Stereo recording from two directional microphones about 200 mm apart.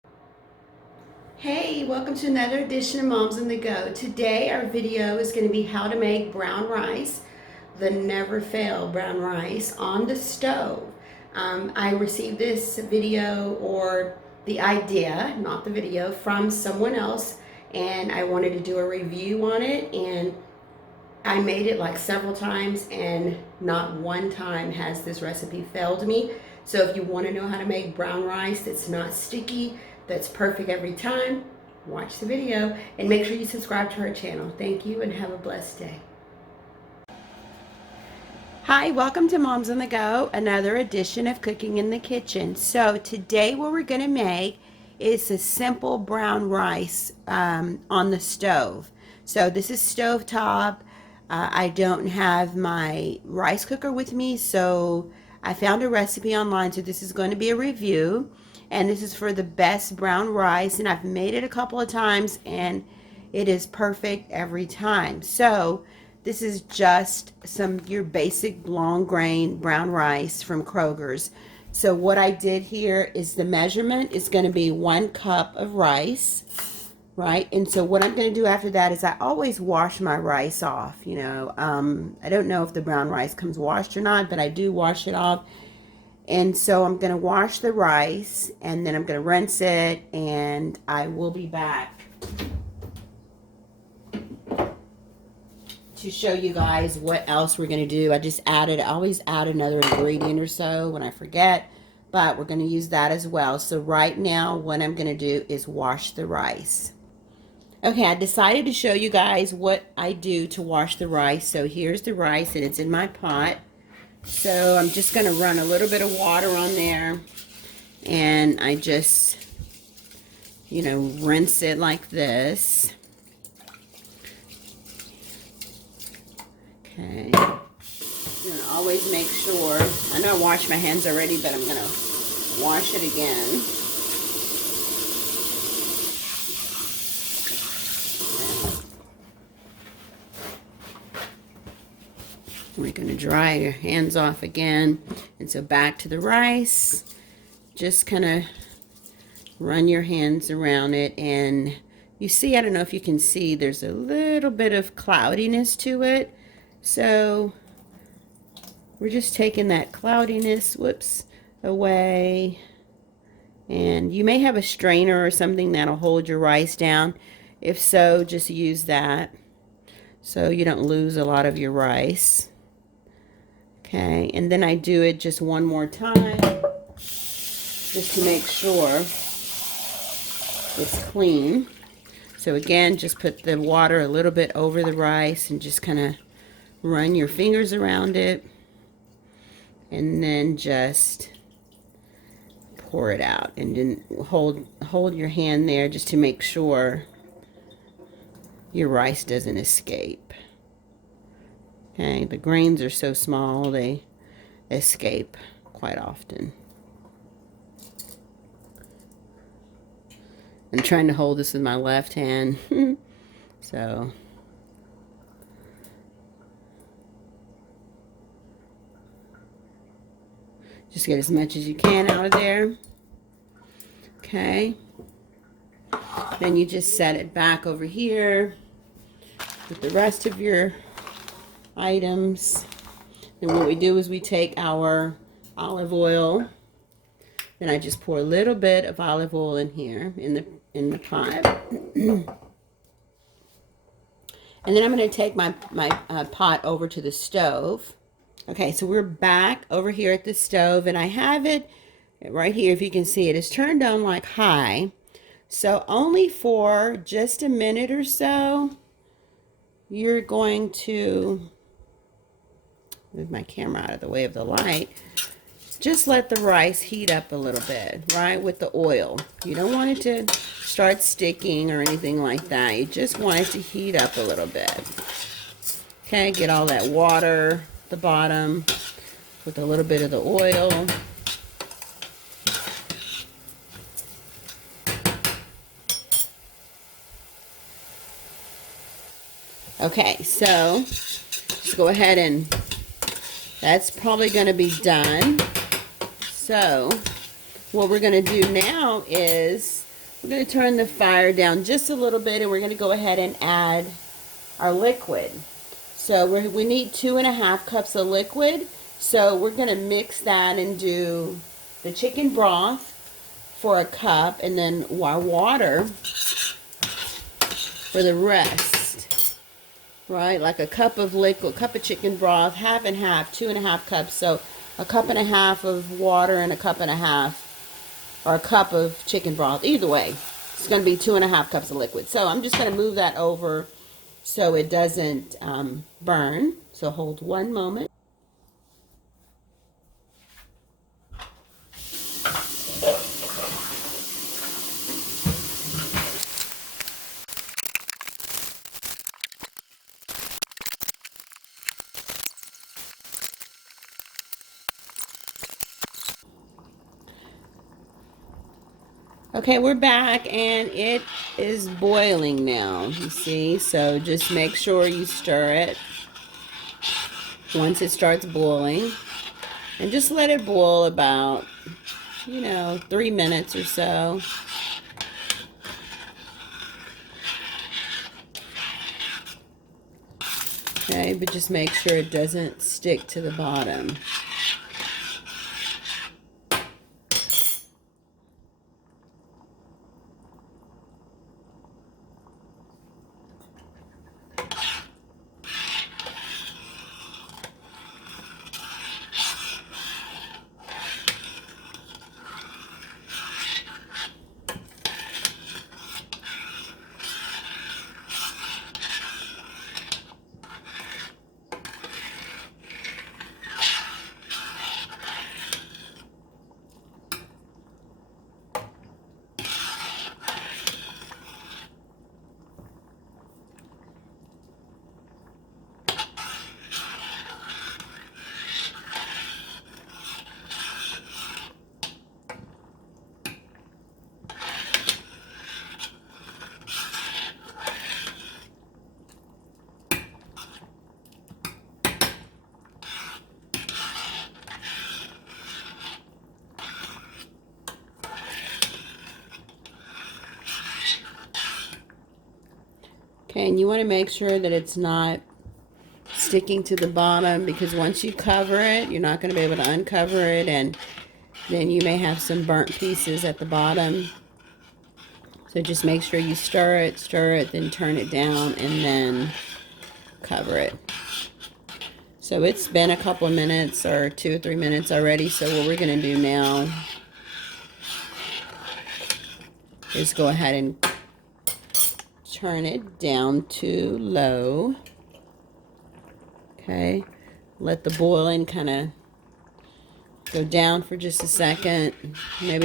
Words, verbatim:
Hey, welcome to another edition of Moms on the Go. Today our video is going to be how to make brown rice, the never fail brown rice on the stove. Um, I received this video or the idea, not the video, from someone else, and I wanted to do a review on it, and I made it like several times and not one time has this recipe failed me. So if you want to know how to make brown rice that's not sticky, that's perfect every time, watch the video and make sure you subscribe to our channel. Thank you and have a blessed day. Hi, welcome to Moms on the Go, another edition of Cooking in the Kitchen. So today what we're going to make is a simple brown rice um, on the stove. So this is stovetop. Uh, I don't have my rice cooker with me, so I found a recipe online, so this is going to be a review. And this is for the best brown rice, and I've made it a couple of times and it is perfect every time. So this is just some your basic long grain brown rice from Kroger's. So what I did here is the measurement is going to be one cup of rice, right? And so what I'm going to do after that is I always wash my rice off. You know, um, I don't know if the brown rice comes washed or not, but I do wash it off. And so I'm going to wash the rice and then I'm going to rinse it, and I will be back to show you guys what else we're going to do. I just added, I always add another ingredient or so when I forget, but we're going to use that as well. So right now what I'm going to do is wash the rice. Okay, I decided to show you guys what I do to wash the rice. So here's the rice and it's in my pot. So I'm just going to run a little bit of water on there, and I just, you know, rinse it like this. Okay. And always make sure, I know I washed my hands already, but I'm going to wash it again. We're going to dry your hands off again. And so back to the rice. Just kind of run your hands around it. And you see, I don't know if you can see, there's a little bit of cloudiness to it. So we're just taking that cloudiness, whoops, away. And you may have a strainer or something that'll hold your rice down. If so, just use that so you don't lose a lot of your rice. Okay, and then I do it just one more time, just to make sure it's clean. So again, just put the water a little bit over the rice and just kind of run your fingers around it. And then just pour it out. And then hold, hold your hand there just to make sure your rice doesn't escape. Okay, the grains are so small, they escape quite often. I'm trying to hold this with my left hand, so. Just get as much as you can out of there. Okay. Then you just set it back over here with the rest of your items. And what we do is we take our olive oil, then I just pour a little bit of olive oil in here in the in the pot. And then I'm going to take my my uh, pot over to the stove. Okay, so we're back over here at the stove, and I have it right here. If you can see it, it's turned on like high. So only for just a minute or so, you're going to move my camera out of the way of the light. Just let the rice heat up a little bit, right, with the oil. You don't want it to start sticking or anything like that. You just want it to heat up a little bit. Okay, get all that water at the bottom with a little bit of the oil. Okay, so just go ahead and that's probably going to be done. So what we're going to do now is we're going to turn the fire down just a little bit, and we're going to go ahead and add our liquid. So we're, we need two and a half cups of liquid. So we're going to mix that and do the chicken broth for a cup, and then our water for the rest. Right, like a cup of liquid, cup of chicken broth, half and half, two and a half cups. So a cup and a half of water and a cup and a half, or a cup of chicken broth. Either way, it's going to be two and a half cups of liquid. So I'm just going to move that over so it doesn't um, burn. So hold one moment. Okay, we're back, and it is boiling now, you see, so just make sure you stir it once it starts boiling, and just let it boil about, you know, three minutes or so. Okay, but just make sure it doesn't stick to the bottom. Okay, and you want to make sure that it's not sticking to the bottom, because once you cover it, you're not going to be able to uncover it, and then you may have some burnt pieces at the bottom. So just make sure you stir it, stir it, then turn it down, and then cover it. So it's been a couple of minutes, or two or three minutes already, so what we're going to do now is go ahead and turn it down to low. Okay, let the boiling kind of go down for just a second, maybe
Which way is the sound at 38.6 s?
Centre (ahead or behind).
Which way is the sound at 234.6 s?
30° right (ahead or behind).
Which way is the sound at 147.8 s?
55° right (ahead or behind).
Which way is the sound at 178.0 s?
35° right (ahead or behind).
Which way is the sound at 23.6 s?
5° left (ahead or behind).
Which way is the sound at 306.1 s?
30° right (ahead or behind).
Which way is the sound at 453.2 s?
30° right (ahead or behind).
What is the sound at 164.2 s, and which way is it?
Speech, 60° right (ahead or behind).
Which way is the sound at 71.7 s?
15° right (ahead or behind).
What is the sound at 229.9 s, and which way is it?
Speech, 40° right (ahead or behind).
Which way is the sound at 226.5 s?
45° right (ahead or behind).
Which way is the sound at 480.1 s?
40° right (ahead or behind).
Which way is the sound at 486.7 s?
50° right (ahead or behind).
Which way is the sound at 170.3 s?
60° right (ahead or behind).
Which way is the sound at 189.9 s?
55° right (ahead or behind).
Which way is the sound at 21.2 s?
5° left (ahead or behind).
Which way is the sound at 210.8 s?
60° right (ahead or behind).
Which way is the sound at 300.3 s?
50° right (ahead or behind).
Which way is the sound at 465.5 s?
35° right (ahead or behind).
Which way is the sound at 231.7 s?
30° right (ahead or behind).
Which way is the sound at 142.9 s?
50° right (ahead or behind).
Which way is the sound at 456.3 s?
35° right (ahead or behind).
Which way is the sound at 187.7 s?
55° right (ahead or behind).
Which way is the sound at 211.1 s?
55° right (ahead or behind).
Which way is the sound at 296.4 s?
45° right (ahead or behind).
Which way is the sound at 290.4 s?
45° right (ahead or behind).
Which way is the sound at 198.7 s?
55° right (ahead or behind).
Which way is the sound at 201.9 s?
60° right (ahead or behind).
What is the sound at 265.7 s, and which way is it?
Speech, 45° right (ahead or behind).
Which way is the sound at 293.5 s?
40° right (ahead or behind).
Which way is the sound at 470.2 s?
35° right (ahead or behind).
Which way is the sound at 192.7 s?
55° right (ahead or behind).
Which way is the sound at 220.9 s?
55° right (ahead or behind).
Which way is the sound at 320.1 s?
45° right (ahead or behind).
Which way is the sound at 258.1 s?
35° right (ahead or behind).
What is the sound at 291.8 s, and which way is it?
Speech, 45° right (ahead or behind).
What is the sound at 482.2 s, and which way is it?
Speech, 30° right (ahead or behind).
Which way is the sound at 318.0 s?
45° right (ahead or behind).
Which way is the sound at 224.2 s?
55° right (ahead or behind).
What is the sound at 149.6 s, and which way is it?
A woman's voice, 55° right (ahead or behind).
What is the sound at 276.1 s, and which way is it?
Speech, 45° right (ahead or behind).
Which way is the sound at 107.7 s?
25° right (ahead or behind).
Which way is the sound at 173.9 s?
60° right (ahead or behind).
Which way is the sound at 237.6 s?
45° right (ahead or behind).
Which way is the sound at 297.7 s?
45° right (ahead or behind).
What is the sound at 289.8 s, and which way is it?
A woman's voice, 25° right (ahead or behind).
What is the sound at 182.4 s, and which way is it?
Speech, 55° right (ahead or behind).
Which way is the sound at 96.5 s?
35° right (ahead or behind).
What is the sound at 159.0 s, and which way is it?
A woman's voice, 55° right (ahead or behind).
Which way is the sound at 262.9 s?
40° right (ahead or behind).